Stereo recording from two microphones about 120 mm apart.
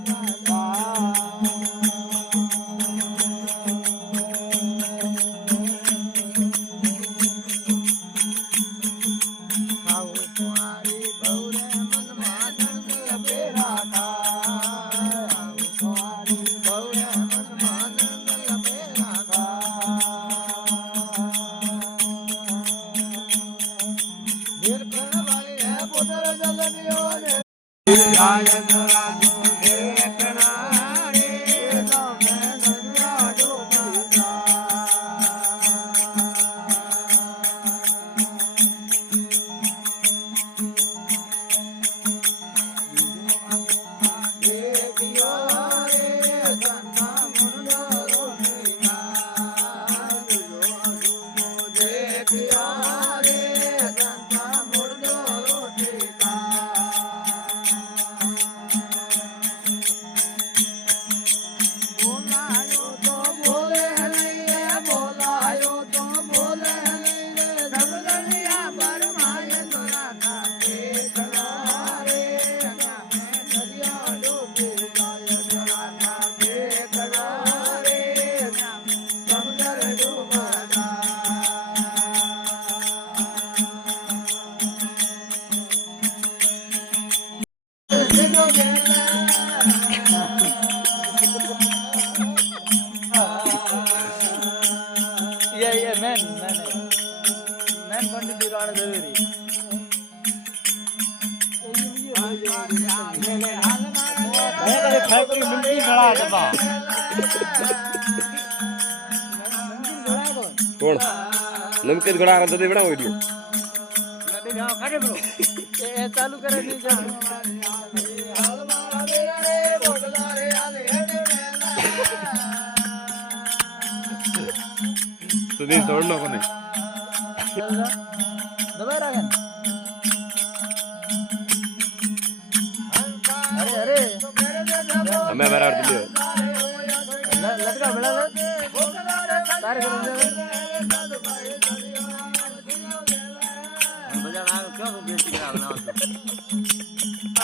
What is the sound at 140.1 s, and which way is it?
Music, centre (ahead or behind).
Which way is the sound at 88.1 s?
35° right (ahead or behind).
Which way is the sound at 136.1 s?
Centre (ahead or behind).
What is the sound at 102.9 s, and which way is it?
Music, 15° left (ahead or behind).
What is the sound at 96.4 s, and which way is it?
Music, 25° right (ahead or behind).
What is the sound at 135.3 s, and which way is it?
Music, 85° right.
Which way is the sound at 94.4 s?
40° right (ahead or behind).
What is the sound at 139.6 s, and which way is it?
Music, 20° right (ahead or behind).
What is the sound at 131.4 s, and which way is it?
Music, 5° left (ahead or behind).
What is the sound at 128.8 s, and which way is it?
Music, 45° right (ahead or behind).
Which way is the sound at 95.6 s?
10° right (ahead or behind).